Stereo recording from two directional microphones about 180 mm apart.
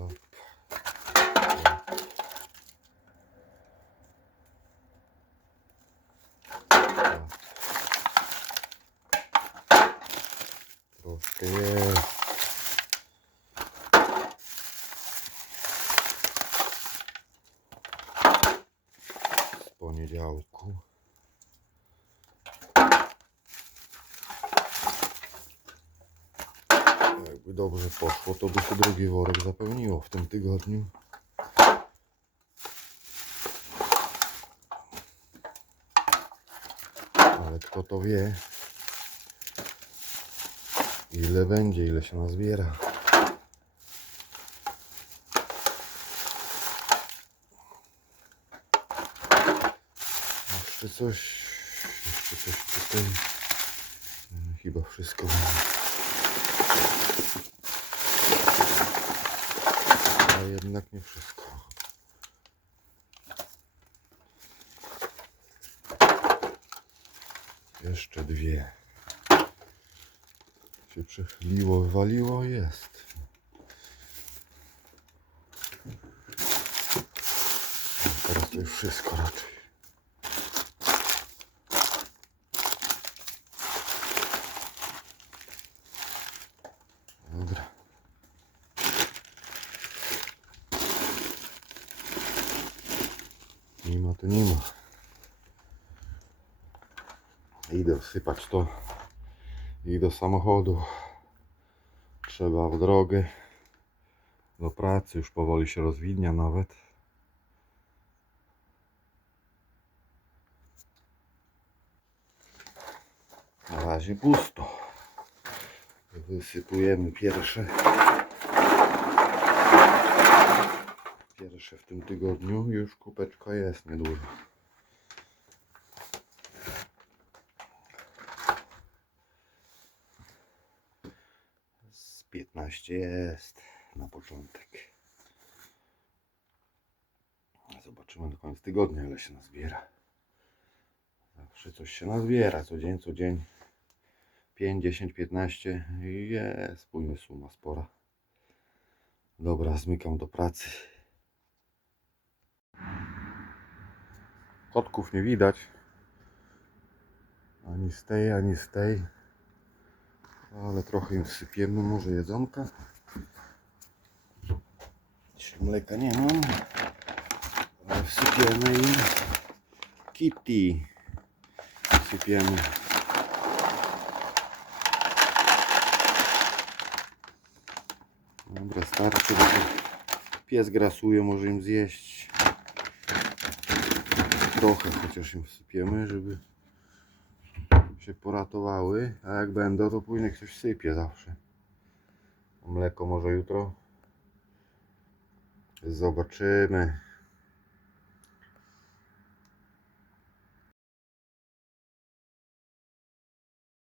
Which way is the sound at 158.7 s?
20° left (ahead or behind).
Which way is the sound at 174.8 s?
15° right (ahead or behind).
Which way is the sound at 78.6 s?
25° right (ahead or behind).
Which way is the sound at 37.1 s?
25° right (ahead or behind).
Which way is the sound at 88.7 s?
45° right (ahead or behind).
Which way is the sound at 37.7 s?
20° right (ahead or behind).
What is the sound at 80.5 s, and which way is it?
Crushing, 25° right (ahead or behind).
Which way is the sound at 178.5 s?
50° right (ahead or behind).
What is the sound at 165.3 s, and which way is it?
Speech, 20° right (ahead or behind).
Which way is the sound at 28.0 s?
35° right (ahead or behind).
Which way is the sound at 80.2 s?
35° right (ahead or behind).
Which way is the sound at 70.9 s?
40° right (ahead or behind).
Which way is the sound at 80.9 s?
10° right (ahead or behind).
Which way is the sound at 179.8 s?
45° right (ahead or behind).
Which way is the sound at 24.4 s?
5° right (ahead or behind).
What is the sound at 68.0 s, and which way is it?
Speech, 40° right (ahead or behind).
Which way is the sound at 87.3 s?
25° right (ahead or behind).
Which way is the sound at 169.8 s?
35° right (ahead or behind).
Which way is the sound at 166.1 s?
70° right (ahead or behind).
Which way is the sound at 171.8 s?
40° right (ahead or behind).